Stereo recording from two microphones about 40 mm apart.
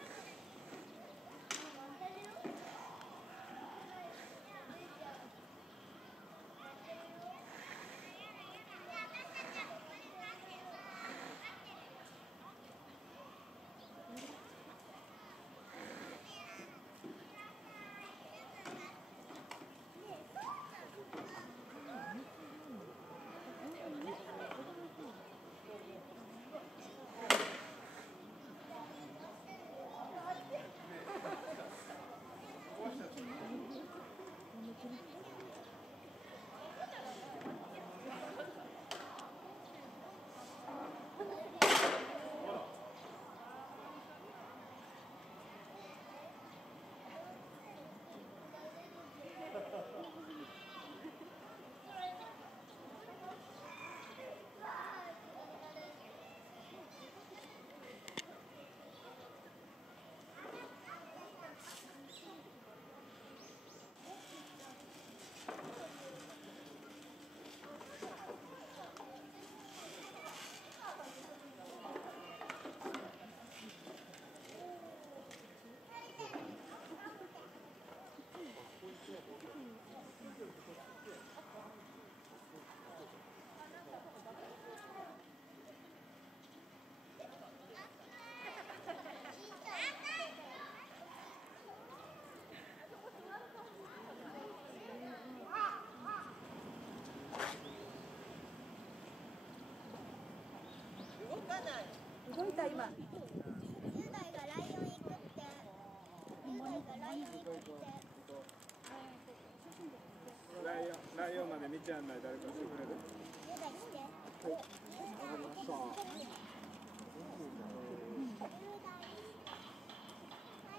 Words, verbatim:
動いた今。じゅう代がライオン行くって。じゅう代がライオン行くって。ライオン、ライオンまで道案内誰かしてくれる？じゅう代来て。はい。わかりました。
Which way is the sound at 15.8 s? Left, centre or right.
Right.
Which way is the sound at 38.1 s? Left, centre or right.
Centre.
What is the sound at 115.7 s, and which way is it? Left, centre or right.
Speech, centre.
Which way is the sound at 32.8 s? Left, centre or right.
Centre.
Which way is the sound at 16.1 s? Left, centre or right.
Centre.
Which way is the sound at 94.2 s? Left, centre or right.
Centre.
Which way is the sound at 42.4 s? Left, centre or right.
Centre.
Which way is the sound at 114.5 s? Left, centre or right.
Centre.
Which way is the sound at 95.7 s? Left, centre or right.
Centre.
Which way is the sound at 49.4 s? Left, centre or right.
Centre.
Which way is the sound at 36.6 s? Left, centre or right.
Centre.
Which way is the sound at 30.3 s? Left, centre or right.
Centre.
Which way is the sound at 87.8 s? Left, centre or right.
Centre.